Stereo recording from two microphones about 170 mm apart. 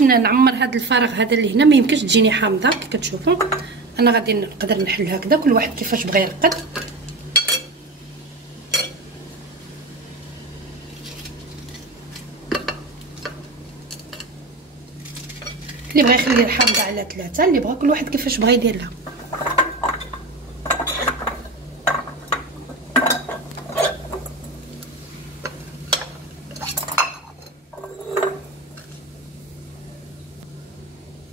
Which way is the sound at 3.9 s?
70° right (ahead or behind).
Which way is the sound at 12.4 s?
Centre (ahead or behind).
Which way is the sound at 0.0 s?
60° right (ahead or behind).